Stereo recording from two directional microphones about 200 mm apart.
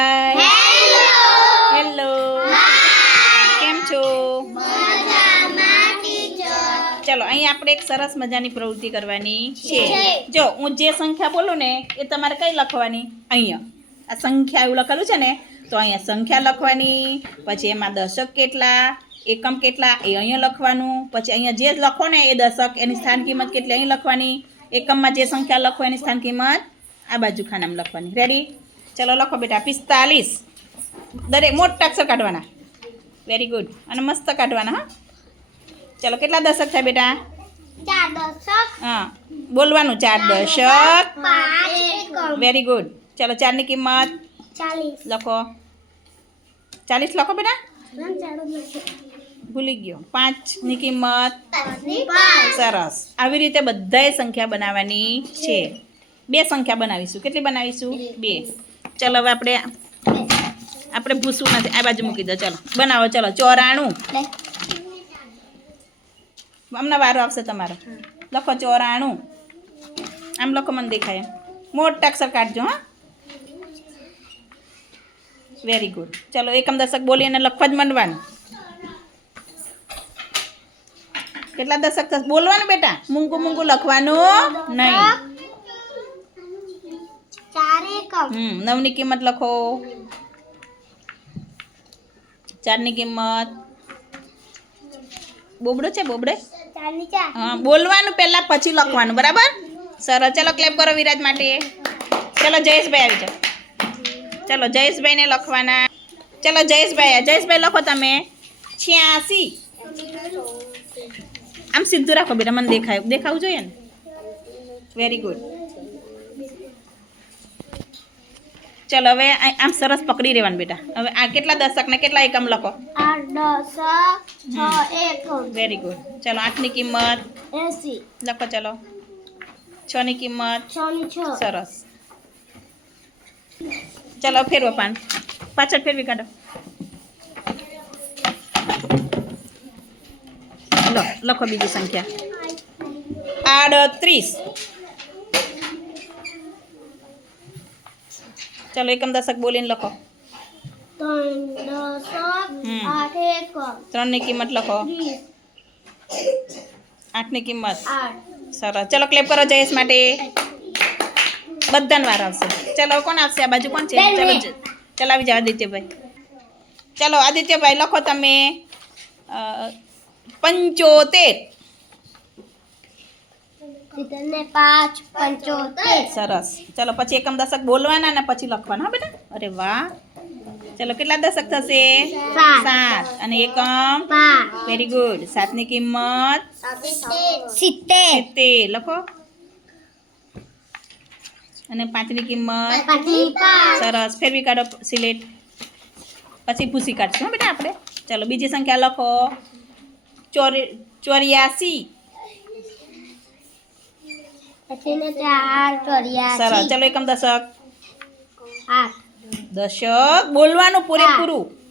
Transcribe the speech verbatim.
Hello hello કેમ છો? મજામાં ટીચર. ચલો અહીં આપણે એક સરસ મજાની પ્રવૃત્તિ કરવાની છે. જો હું જે સંખ્યા બોલું ને એ તમારે કઈ લખવાની? અહીંયા આ સંખ્યા એવું લખેલું છે ને, તો અહીંયા સંખ્યા લખવાની. પછી એમાં દશક કેટલા, એકમ કેટલા એ અહીંયા લખવાનું. પછી અહીંયા જે લખો ને એ દશક એની સ્થાન કિંમત કેટલી અહીં લખવાની. એકમમાં જે સંખ્યા લખો એની સ્થાન કિંમત આ બાજુ ખાનામાં લખવાની. રેડી? ચલો લખો બેટા. પિસ્તાલીસ. દરેક મોટા અક્ષર કાઢવાના. Very good. અને મસ્ત કાઢવાના. હા ચલો કેટલા દશક થાય બેટા? ચાર દશક. હા બોલવાનું ચાર દશક. Very good. ચલો ચારની કિંમત ચાલીસ લખો. ચાલીસ લખો બેટા. ભૂલી ગયો. પાંચની કિંમત સરસ. આવી રીતે બધાય સંખ્યા બનાવવાની છે. બે સંખ્યા બનાવીશું. કેટલી બનાવીશું? બે. ચલો હવે આપણે આપણે ભૂસવું નથી. આ બાજુ મૂકી દો. ચલો બનાવો. ચલો ચોરાણું. હમણાં વારો આવશે તમારો. લખો ચોરાણું. આમ લખો, મને દેખાય. મોટા અક્ષર કાઢજો. હા વેરી ગુડ. ચલો એકમ દશક બોલી અને લખવા જ માંડવાનું. કેટલા દશક થશે બોલવાનું બેટા. મૂંગું મૂંગું લખવાનું નહીં. હમ નવની કિંમત લખો. ચારની કિંમત બોબડો છે. બોબડે હા બોલવાનું પહેલા પછી લખવાનું. બરાબર? સરસ. ચલો ક્લેપ કરો વિરાજ માટે. ચલો જયેશભાઈ આવી જાઓ. ચલો જયેશભાઈને લખવાના. ચલો જયેશભાઈ. જયેશભાઈ લખો તમે. છ્યાસી. આમ સીધું રાખો બેટા. મને દેખાય દેખાવું જોઈએ ને. Very good. ચલો હવે આમ સરસ પકડી રહેવાનું બેટા. હવે આ કેટલા દશક ને કેટલા એકમ લખો. આઠ દશક છ એકમ. Very good. ચલો આઠની કિંમત એંસી લખો. ચલો છ ની કિંમત છ ની છ. સરસ. ચલો ફેરવો પાન. પાછળ ફેરવી કાઢો. લો લખો બીજી સંખ્યા. આડત્રીસ. ચલો એકમ દશક બોલીને લખો. ત્રણ ની કિંમત લખો. આઠ ની કિંમત સરસ. ચલો ક્લેપ કરો જયેશ માટે. બધાને વાર આવશે. ચલો કોણ આવશે? આ બાજુ કોણ છે? ચલો ચલો આવી જાઓ આદિત્યભાઈ. ચલો આદિત્યભાઈ લખો તમે. પંચોતેર. પાંચ પંચોતેર. સરસ. ચલો પછી એકમ દશક બોલવાના ને પછી લખવાના. હા બેટા. અરે વાહ. ચલો કેટલા દશક થશે? સાત. અને એકમ વેરી ગુડ. સાતની કિંમત સિત્તેર. સિત્તેર લખો. અને પાંચની કિંમત સરસ. ફેરવી કાઢો સિલેટ. પછી ભૂસી કાઢશું હા બેટા આપણે. ચલો બીજી સંખ્યા લખો. ચોરી ચોર્યાસી. સરસ. ચલો એકમ દશક આઠ. દશક બોલવાનું પૂરેપૂરું.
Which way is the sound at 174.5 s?
15° right (ahead or behind).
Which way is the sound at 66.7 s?
10° right (ahead or behind).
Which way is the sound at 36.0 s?
10° right (ahead or behind).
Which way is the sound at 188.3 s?
10° right (ahead or behind).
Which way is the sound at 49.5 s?
10° right (ahead or behind).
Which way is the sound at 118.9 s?
5° left (ahead or behind).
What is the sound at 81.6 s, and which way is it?
A woman's voice, 10° right (ahead or behind).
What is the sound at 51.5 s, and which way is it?
A child's voice, 45° left (ahead or behind).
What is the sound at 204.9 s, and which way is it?
A child's voice, 10° left (ahead or behind).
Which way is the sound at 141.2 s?
10° left (ahead or behind).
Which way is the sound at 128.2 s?
Centre (ahead or behind).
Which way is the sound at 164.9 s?
10° right (ahead or behind).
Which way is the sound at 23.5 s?
15° right (ahead or behind).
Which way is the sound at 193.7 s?
5° right (ahead or behind).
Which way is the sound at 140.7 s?
15° left (ahead or behind).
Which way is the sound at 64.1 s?
20° left (ahead or behind).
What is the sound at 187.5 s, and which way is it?
A child's voice, 35° right (ahead or behind).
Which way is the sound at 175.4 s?
15° left (ahead or behind).